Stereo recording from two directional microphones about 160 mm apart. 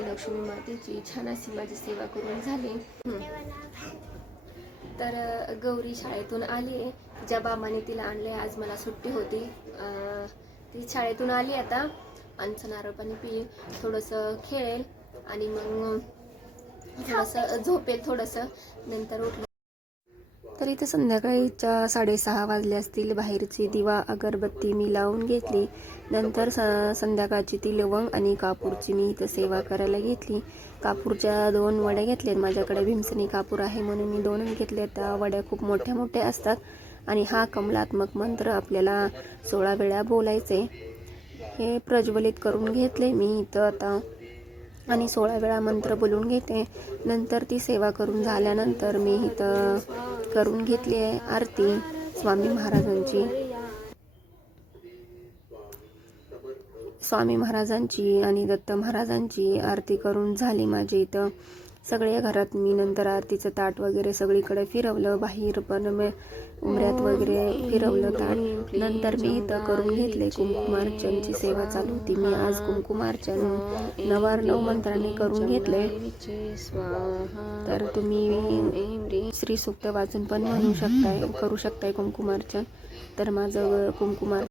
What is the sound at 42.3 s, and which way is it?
Speech, 15° right (ahead or behind).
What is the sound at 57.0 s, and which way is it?
Speech, 10° right (ahead or behind).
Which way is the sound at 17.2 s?
25° left (ahead or behind).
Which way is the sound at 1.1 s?
5° right (ahead or behind).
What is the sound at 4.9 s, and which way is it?
A woman's voice, 20° left (ahead or behind).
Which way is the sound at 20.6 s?
20° right (ahead or behind).